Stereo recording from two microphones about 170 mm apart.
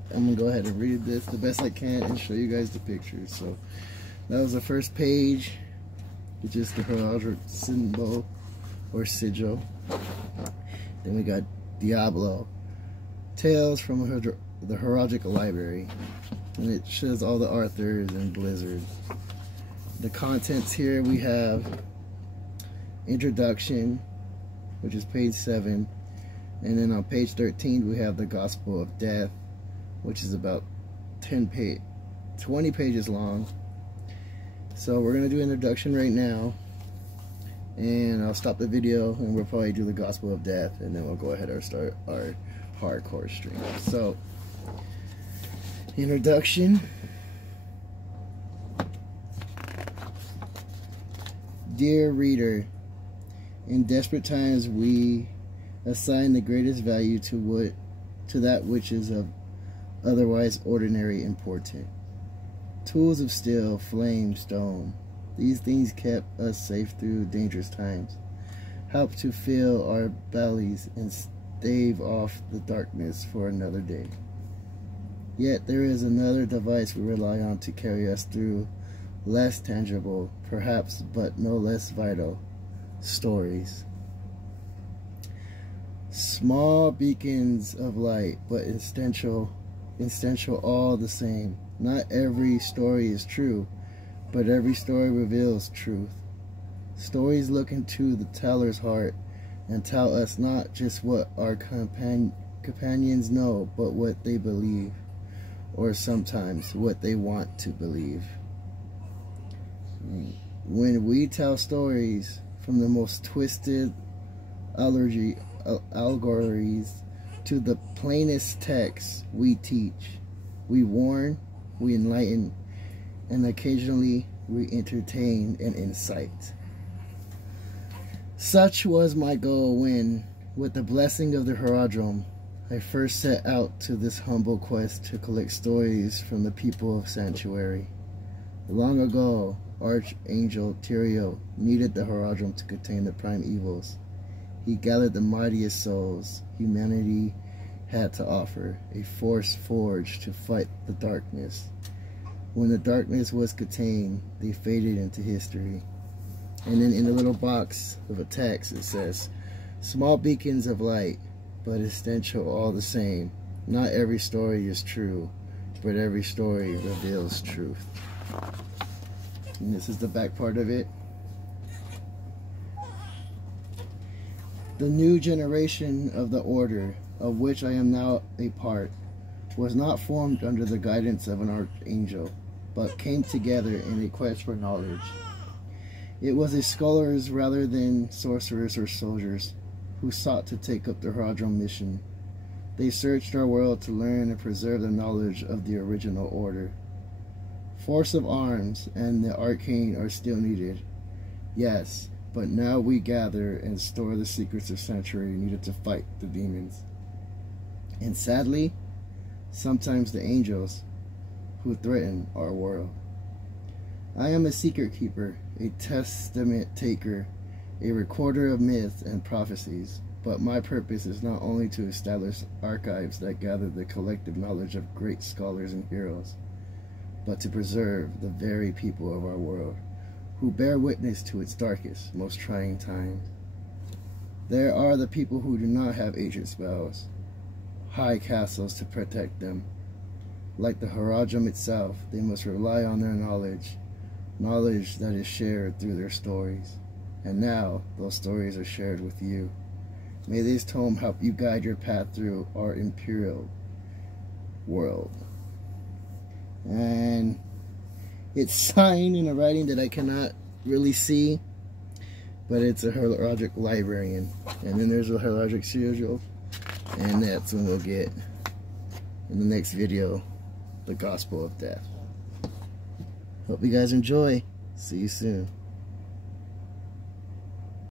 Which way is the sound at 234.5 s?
60° right (ahead or behind).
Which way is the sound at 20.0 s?
60° right (ahead or behind).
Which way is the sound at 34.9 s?
60° right (ahead or behind).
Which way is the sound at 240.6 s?
55° right (ahead or behind).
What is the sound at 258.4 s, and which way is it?
Speech, 50° right (ahead or behind).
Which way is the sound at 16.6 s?
60° right (ahead or behind).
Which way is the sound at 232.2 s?
55° right (ahead or behind).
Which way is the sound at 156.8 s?
55° right (ahead or behind).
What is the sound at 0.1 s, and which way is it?
Speech, 55° right (ahead or behind).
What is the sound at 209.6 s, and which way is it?
Speech, 55° right (ahead or behind).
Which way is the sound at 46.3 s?
60° right (ahead or behind).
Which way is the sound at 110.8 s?
55° right (ahead or behind).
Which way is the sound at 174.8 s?
50° right (ahead or behind).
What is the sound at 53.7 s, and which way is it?
Speech, 50° right (ahead or behind).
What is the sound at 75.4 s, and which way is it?
Speech, 55° right (ahead or behind).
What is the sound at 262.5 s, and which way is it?
Speech, 55° right (ahead or behind).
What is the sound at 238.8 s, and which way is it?
Speech, 55° right (ahead or behind).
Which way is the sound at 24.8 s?
55° right (ahead or behind).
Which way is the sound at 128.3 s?
60° right (ahead or behind).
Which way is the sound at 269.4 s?
55° right (ahead or behind).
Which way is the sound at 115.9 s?
55° right (ahead or behind).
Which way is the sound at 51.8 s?
55° right (ahead or behind).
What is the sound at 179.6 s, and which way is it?
Speech, 50° right (ahead or behind).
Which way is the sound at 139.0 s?
55° right (ahead or behind).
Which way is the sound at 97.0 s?
55° right (ahead or behind).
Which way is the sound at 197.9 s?
55° right (ahead or behind).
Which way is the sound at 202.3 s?
60° right (ahead or behind).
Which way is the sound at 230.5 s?
55° right (ahead or behind).